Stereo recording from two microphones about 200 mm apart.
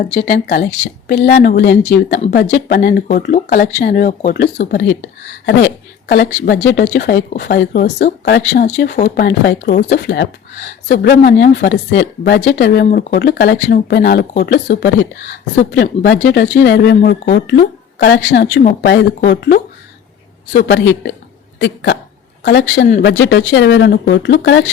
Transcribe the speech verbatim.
Budget and collection. పిల్ల నువ్వు లేని జీవితం బడ్జెట్ పన్నెండు కోట్లు, కలెక్షన్ ఇరవై ఒక కోట్లు, సూపర్ హిట్. రే కలెక్షన్ బడ్జెట్ వచ్చి ఫైవ్ ఫైవ్ క్రోర్స్, కలెక్షన్ వచ్చి four point five crores, flop. Subrahmanyam for sale budget ఇరవై మూడు కోట్లు, కలెక్షన్ ముప్పై నాలుగు కోట్లు, సూపర్ హిట్. సుప్రీం బడ్జెట్ వచ్చి ఇరవై మూడు కోట్లు, కలెక్షన్ వచ్చి ముప్పై ఐదు కోట్లు, సూపర్ హిట్. తిక్క కలెక్షన్ బడ్జెట్ వచ్చి ఇరవై రెండు కోట్లు, కలెక్షన్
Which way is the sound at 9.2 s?
55° left (ahead or behind).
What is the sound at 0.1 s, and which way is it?
Speech, 40° left (ahead or behind).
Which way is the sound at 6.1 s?
45° left (ahead or behind).